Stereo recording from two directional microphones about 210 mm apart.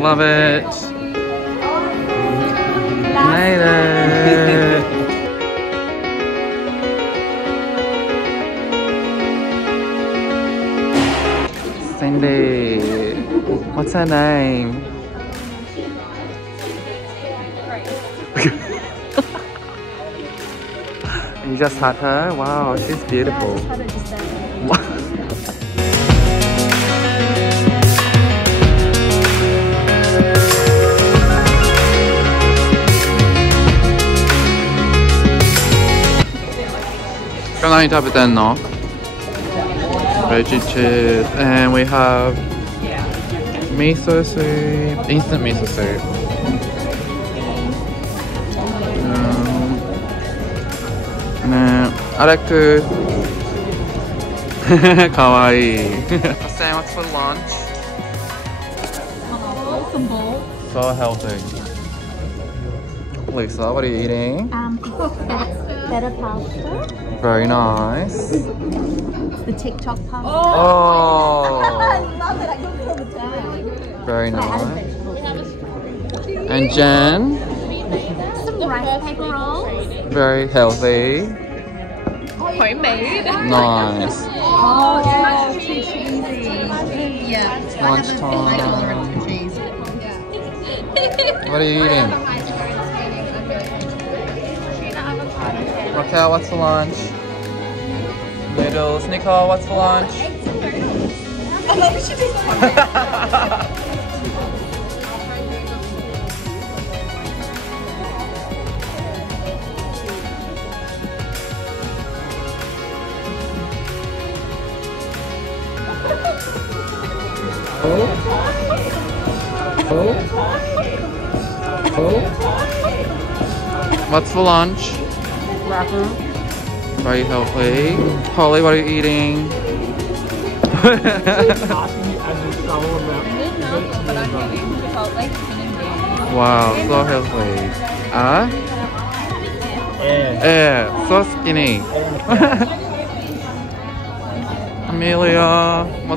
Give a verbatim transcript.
Love it. Made it. Cindy. What's her name? You just had her? Wow, she's beautiful. Veggie chips, and we have miso soup, instant miso soup. Um, Araku. Kawaii. Sam, what's for lunch? Some bowls. So healthy. Lisa, what are you eating? Um, feta pasta. Very nice. It's the TikTok pasta. Oh! I love it. I cook it all the time. Very nice. And Jen? Some rice paper rolls. Very healthy. Homemade. Nice. Oh, that's too cheesy. Yeah. Lunchtime. What are you eating? Raquel, what's for lunch? Noodles. Nicole, what's for lunch? I love she just Oh. Oh. Oh. What's for lunch? Wrapper. Very healthy. Holly, what are you eating? Wow, so healthy. Ah? Yeah. Yeah, so skinny. Amelia.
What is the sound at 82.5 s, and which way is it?
Speech, 50° left (ahead or behind).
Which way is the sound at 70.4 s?
15° left (ahead or behind).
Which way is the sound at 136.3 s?
10° left (ahead or behind).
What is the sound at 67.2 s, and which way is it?
Speech, 15° left (ahead or behind).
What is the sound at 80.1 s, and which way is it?
Speech, 20° left (ahead or behind).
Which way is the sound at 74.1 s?
15° left (ahead or behind).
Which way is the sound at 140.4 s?
10° left (ahead or behind).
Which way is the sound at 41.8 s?
5° left (ahead or behind).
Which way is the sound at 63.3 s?
15° left (ahead or behind).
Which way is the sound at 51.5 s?
10° left (ahead or behind).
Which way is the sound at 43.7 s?
5° left (ahead or behind).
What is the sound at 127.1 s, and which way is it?
Speech, 5° left (ahead or behind).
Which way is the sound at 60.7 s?
5° left (ahead or behind).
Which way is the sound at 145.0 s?
10° left (ahead or behind).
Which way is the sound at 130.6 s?
10° left (ahead or behind).